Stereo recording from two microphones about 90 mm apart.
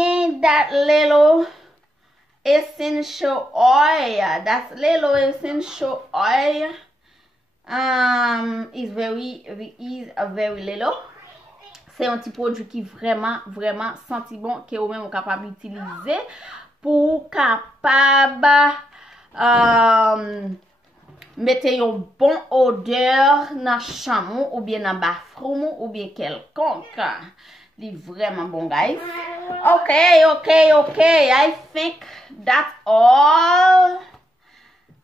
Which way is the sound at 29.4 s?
20° left (ahead or behind).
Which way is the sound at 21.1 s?
Centre (ahead or behind).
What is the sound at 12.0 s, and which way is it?
A woman's voice, 5° right (ahead or behind).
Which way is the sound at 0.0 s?
10° right (ahead or behind).